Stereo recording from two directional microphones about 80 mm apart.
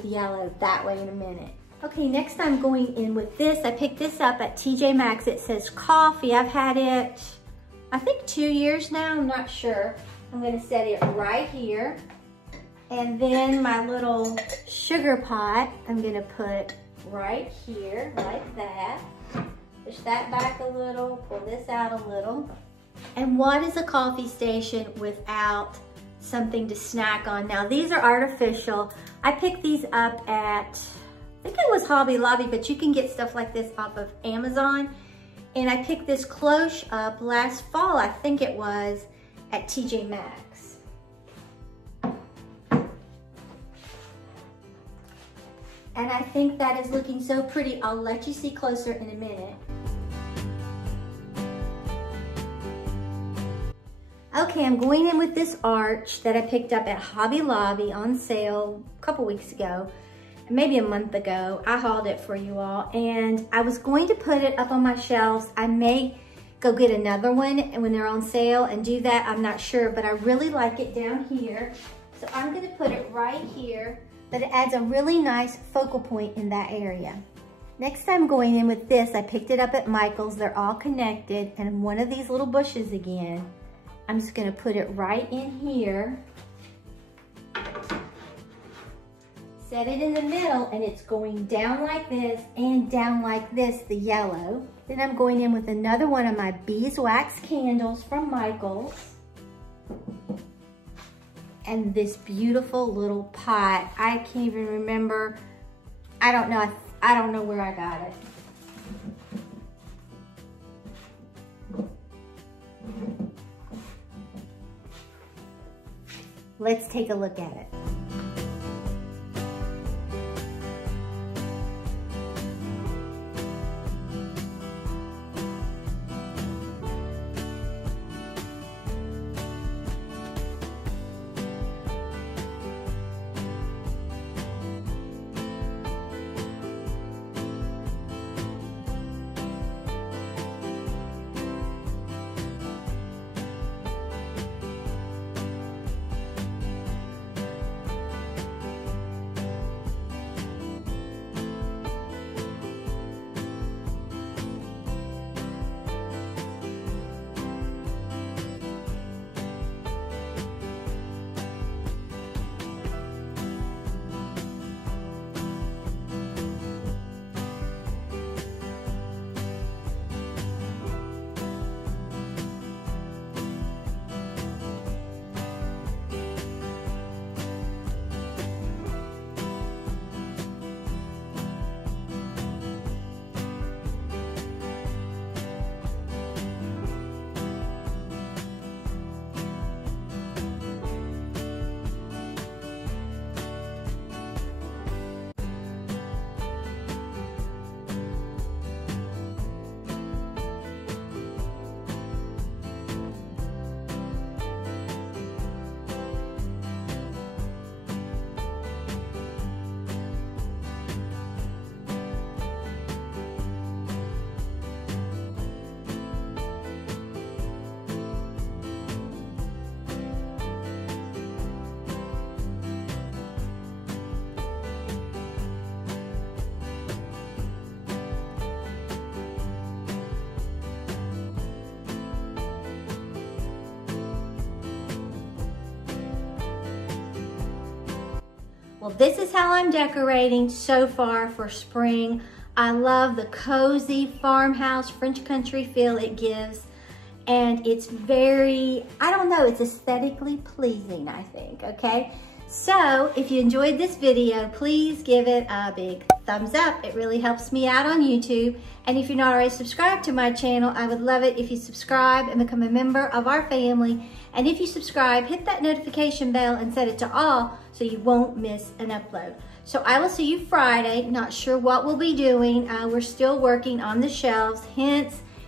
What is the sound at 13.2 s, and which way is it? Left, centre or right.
Speech, centre.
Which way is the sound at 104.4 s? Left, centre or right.
Centre.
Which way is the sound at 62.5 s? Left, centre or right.
Centre.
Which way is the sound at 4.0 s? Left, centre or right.
Centre.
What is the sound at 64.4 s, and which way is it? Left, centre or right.
A woman's voice, right.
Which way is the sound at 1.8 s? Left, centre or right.
Left.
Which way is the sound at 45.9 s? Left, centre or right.
Left.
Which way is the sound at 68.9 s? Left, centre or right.
Centre.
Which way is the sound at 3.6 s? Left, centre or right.
Centre.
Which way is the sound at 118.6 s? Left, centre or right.
Centre.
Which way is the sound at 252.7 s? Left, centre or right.
Centre.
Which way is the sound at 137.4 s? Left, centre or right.
Centre.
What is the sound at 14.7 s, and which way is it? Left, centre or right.
A woman's voice, right.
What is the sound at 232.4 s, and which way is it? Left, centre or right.
Music, centre.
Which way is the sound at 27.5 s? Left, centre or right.
Right.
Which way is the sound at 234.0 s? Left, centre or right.
Centre.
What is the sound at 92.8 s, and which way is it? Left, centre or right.
A woman's voice, right.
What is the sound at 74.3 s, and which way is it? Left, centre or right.
A woman's voice, right.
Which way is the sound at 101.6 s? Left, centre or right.
Centre.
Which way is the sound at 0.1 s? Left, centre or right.
Left.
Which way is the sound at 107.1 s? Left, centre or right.
Centre.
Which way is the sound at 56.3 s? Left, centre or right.
Centre.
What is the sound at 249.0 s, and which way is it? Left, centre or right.
A woman's voice, left.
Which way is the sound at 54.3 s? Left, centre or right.
Right.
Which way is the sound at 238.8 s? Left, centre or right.
Centre.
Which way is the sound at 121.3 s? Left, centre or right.
Centre.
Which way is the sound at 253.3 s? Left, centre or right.
Centre.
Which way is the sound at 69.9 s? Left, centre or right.
Right.